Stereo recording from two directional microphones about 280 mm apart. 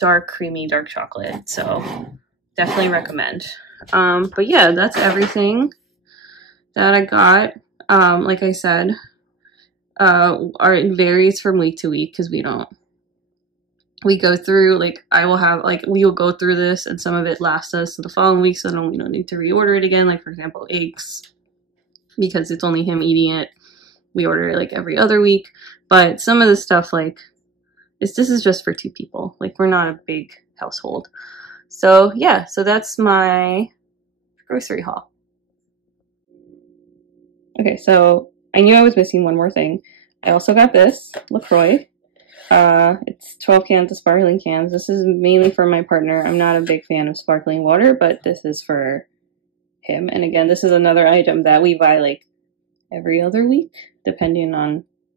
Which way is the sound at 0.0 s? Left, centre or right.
Centre.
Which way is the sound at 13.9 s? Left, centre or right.
Centre.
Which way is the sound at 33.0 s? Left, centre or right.
Centre.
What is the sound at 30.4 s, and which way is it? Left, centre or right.
Speech, centre.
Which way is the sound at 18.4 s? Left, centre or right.
Centre.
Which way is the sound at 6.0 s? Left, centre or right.
Centre.